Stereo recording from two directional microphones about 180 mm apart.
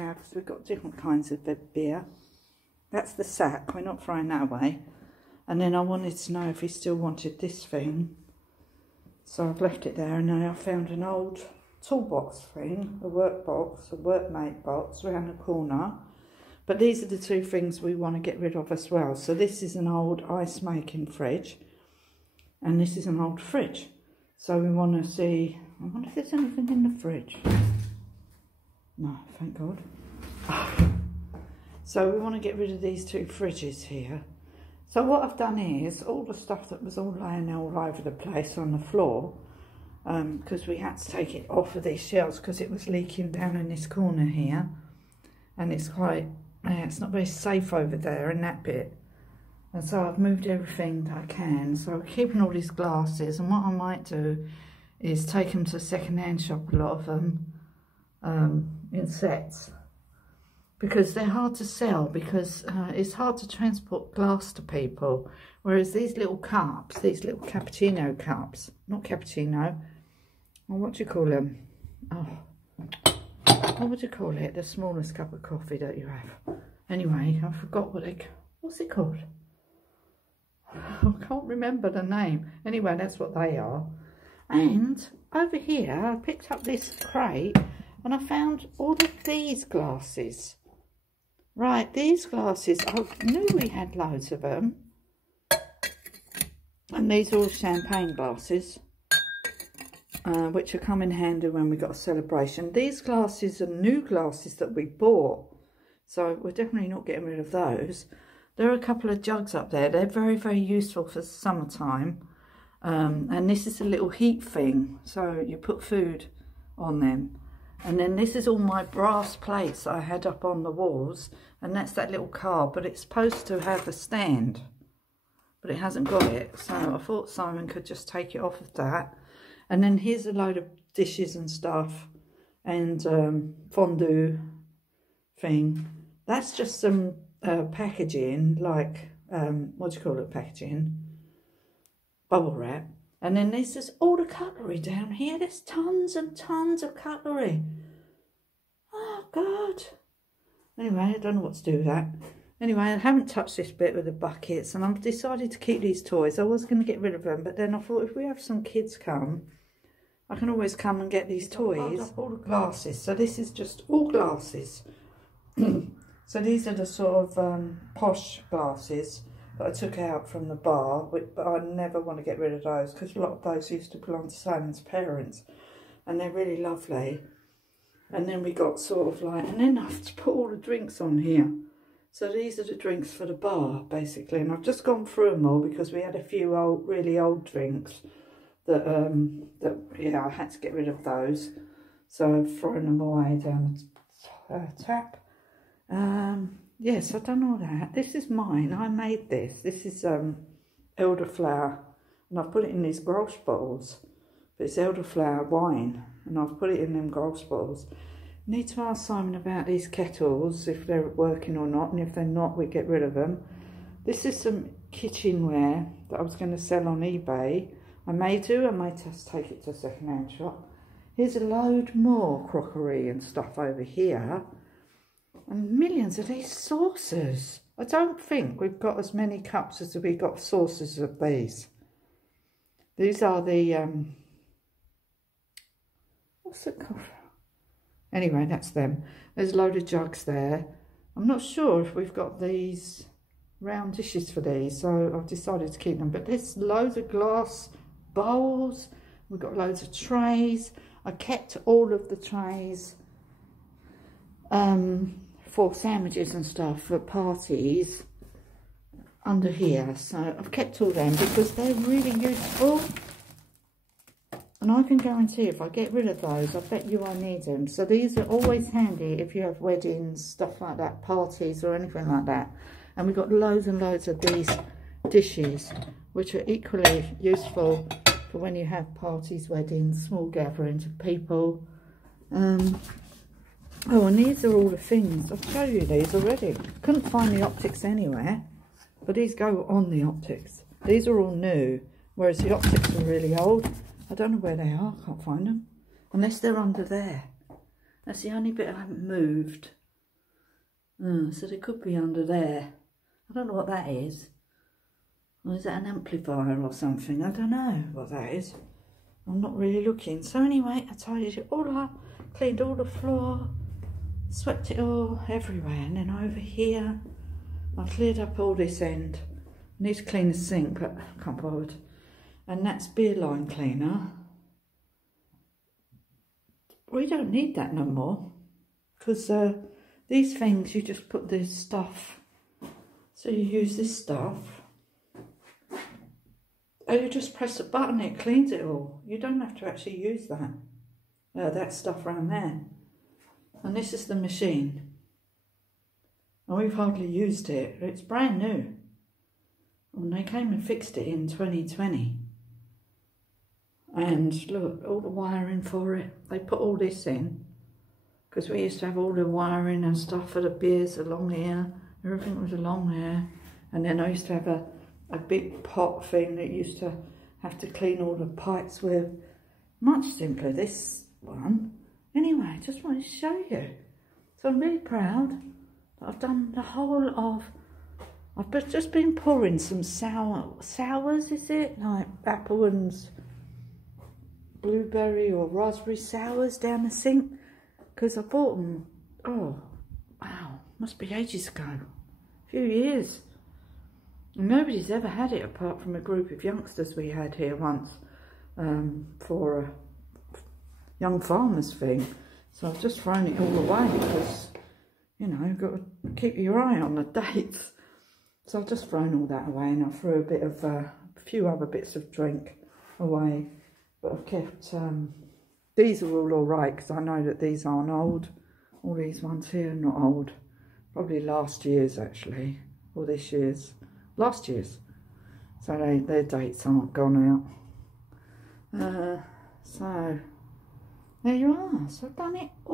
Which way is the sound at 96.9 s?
5° right (ahead or behind).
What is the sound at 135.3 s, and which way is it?
Speech, centre (ahead or behind).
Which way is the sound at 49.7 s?
10° right (ahead or behind).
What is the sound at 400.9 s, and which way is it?
Speech, 15° right (ahead or behind).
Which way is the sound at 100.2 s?
5° right (ahead or behind).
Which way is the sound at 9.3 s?
5° left (ahead or behind).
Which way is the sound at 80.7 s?
10° right (ahead or behind).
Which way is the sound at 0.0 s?
10° right (ahead or behind).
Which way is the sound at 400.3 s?
10° right (ahead or behind).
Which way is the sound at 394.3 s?
10° right (ahead or behind).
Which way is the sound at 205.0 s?
Centre (ahead or behind).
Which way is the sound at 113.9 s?
Centre (ahead or behind).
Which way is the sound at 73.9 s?
5° right (ahead or behind).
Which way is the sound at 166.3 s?
Centre (ahead or behind).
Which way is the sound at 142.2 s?
Centre (ahead or behind).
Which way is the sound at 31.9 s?
Centre (ahead or behind).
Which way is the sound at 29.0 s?
20° right (ahead or behind).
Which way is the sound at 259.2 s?
10° right (ahead or behind).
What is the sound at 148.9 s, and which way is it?
Speech, centre (ahead or behind).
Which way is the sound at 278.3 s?
10° right (ahead or behind).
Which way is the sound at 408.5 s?
20° right (ahead or behind).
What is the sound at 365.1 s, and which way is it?
A man's voice, 5° right (ahead or behind).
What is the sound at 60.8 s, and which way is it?
A woman's voice, 10° right (ahead or behind).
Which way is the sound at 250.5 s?
Centre (ahead or behind).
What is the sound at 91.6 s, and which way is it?
Speech, centre (ahead or behind).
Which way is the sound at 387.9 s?
10° right (ahead or behind).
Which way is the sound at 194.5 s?
25° right (ahead or behind).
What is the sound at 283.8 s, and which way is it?
Speech, 10° right (ahead or behind).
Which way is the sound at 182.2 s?
Centre (ahead or behind).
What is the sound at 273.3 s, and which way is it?
Speech, 10° right (ahead or behind).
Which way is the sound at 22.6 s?
5° right (ahead or behind).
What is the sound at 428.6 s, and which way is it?
Speech, centre (ahead or behind).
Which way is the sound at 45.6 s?
Centre (ahead or behind).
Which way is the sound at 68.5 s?
Centre (ahead or behind).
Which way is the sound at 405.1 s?
15° right (ahead or behind).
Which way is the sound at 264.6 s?
15° right (ahead or behind).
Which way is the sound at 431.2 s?
Centre (ahead or behind).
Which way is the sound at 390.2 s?
10° right (ahead or behind).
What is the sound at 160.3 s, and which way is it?
Speech, centre (ahead or behind).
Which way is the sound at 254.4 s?
10° right (ahead or behind).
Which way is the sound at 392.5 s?
10° right (ahead or behind).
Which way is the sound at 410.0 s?
15° right (ahead or behind).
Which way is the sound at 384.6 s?
25° right (ahead or behind).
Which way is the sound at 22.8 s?
5° right (ahead or behind).